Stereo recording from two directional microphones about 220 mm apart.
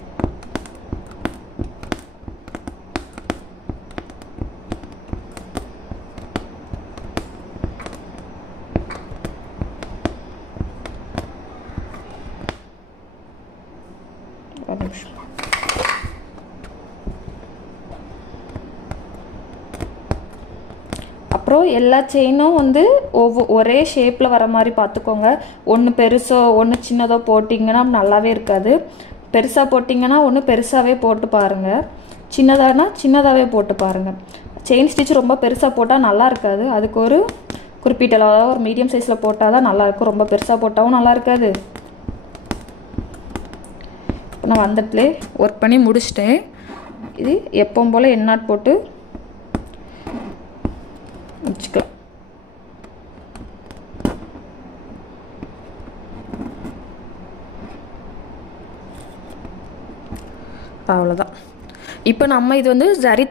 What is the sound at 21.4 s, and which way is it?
A woman's voice, 30° left (ahead or behind).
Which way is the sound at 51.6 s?
40° left (ahead or behind).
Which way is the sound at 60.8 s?
50° left (ahead or behind).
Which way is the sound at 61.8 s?
50° left (ahead or behind).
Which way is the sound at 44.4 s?
30° left (ahead or behind).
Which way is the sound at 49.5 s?
5° right (ahead or behind).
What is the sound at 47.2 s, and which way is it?
A woman's voice, 40° left (ahead or behind).